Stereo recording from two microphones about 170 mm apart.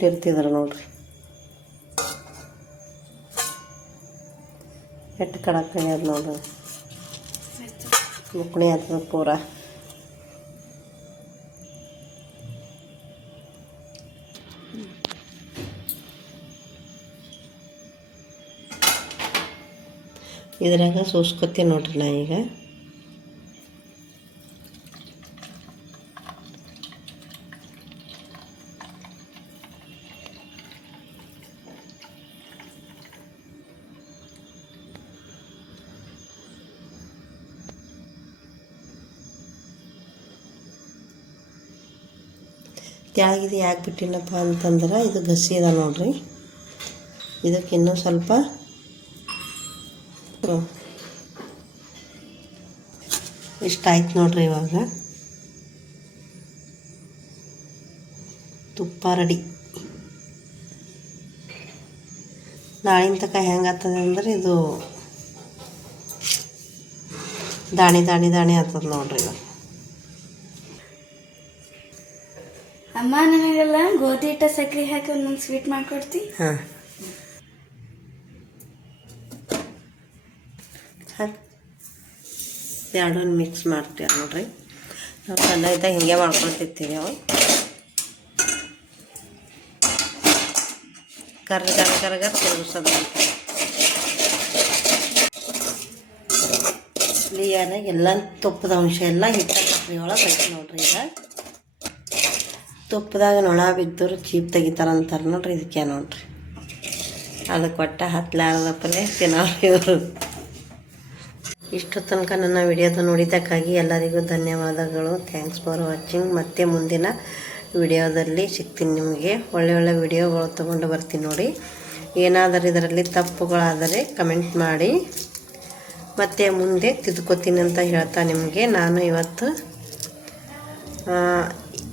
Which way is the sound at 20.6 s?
35° right (ahead or behind).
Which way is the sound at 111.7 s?
5° left (ahead or behind).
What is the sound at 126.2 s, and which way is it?
Speech, centre (ahead or behind).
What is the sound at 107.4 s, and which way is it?
A woman's voice, 10° right (ahead or behind).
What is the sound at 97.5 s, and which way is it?
A woman's voice, 10° right (ahead or behind).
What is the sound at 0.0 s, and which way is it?
A woman's voice, 10° right (ahead or behind).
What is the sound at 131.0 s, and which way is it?
Speech, centre (ahead or behind).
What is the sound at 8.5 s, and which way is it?
A woman's voice, 15° right (ahead or behind).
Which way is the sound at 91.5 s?
Centre (ahead or behind).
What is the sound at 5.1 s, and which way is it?
A woman's voice, 15° right (ahead or behind).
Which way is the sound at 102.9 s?
10° right (ahead or behind).